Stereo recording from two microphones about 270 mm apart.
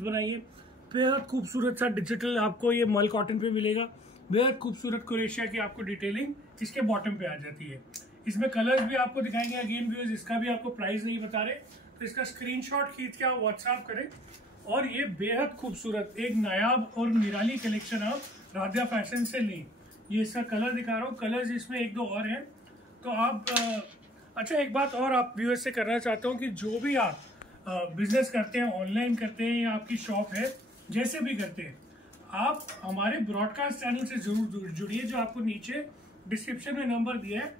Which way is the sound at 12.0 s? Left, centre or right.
Right.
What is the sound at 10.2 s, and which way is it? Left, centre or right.
Speech, centre.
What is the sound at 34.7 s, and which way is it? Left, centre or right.
Speech, centre.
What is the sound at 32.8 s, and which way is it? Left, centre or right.
Speech, centre.